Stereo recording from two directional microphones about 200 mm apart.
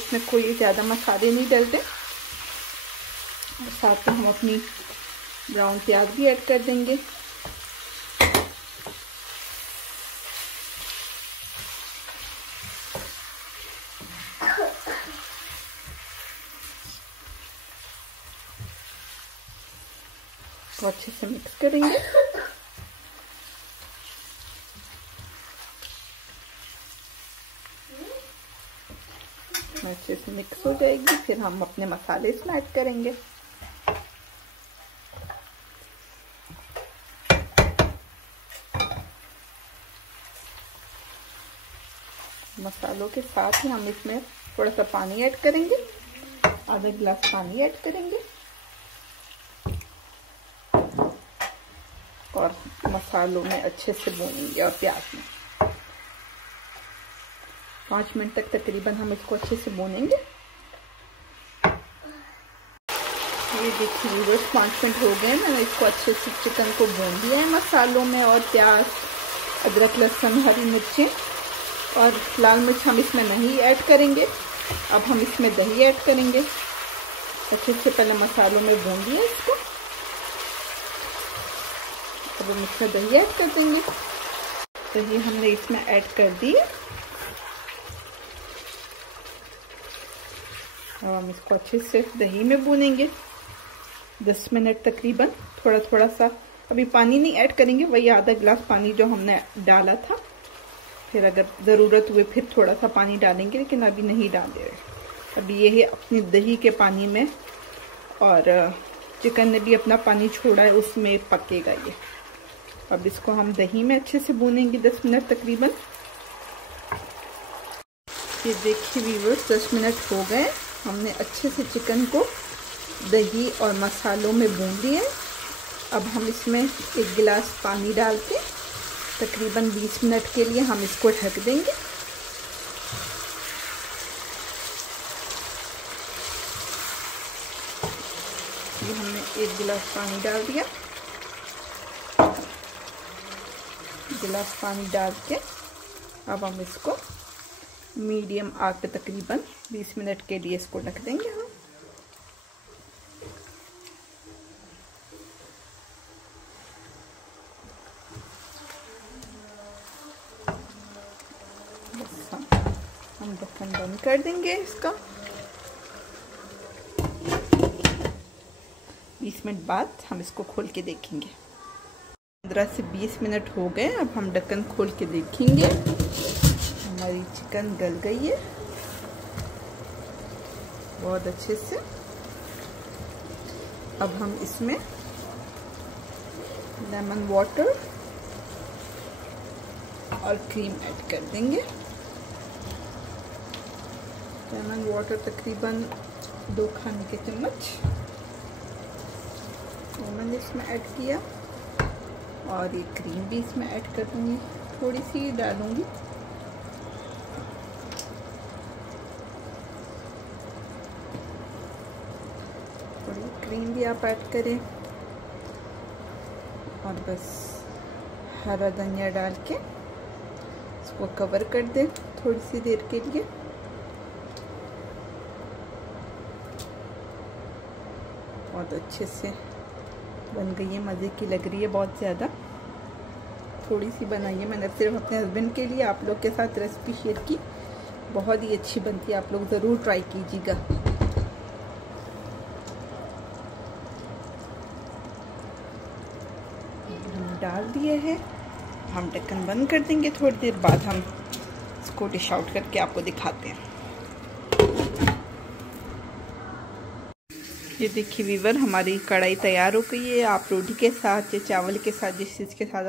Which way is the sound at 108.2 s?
40° right (ahead or behind).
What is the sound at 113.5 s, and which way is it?
Speech, 40° right (ahead or behind).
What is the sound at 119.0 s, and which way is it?
Speech, 5° right (ahead or behind).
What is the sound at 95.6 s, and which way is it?
Speech, 45° right (ahead or behind).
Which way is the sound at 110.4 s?
60° right (ahead or behind).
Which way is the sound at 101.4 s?
40° right (ahead or behind).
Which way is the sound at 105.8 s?
40° right (ahead or behind).